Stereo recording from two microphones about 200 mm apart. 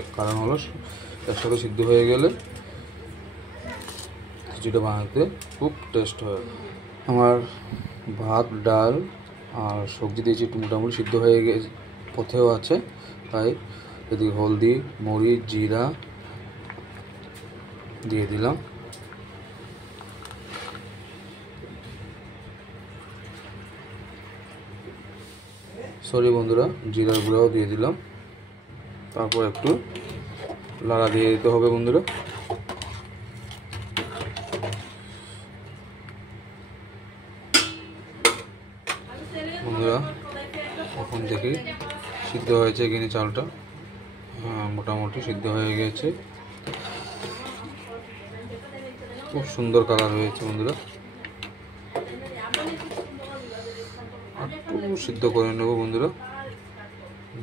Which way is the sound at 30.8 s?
15° right (ahead or behind).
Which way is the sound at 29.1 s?
15° right (ahead or behind).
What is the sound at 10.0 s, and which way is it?
Speech, 15° right (ahead or behind).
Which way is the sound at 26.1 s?
20° right (ahead or behind).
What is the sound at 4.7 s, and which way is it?
Speech, 20° right (ahead or behind).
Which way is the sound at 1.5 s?
20° right (ahead or behind).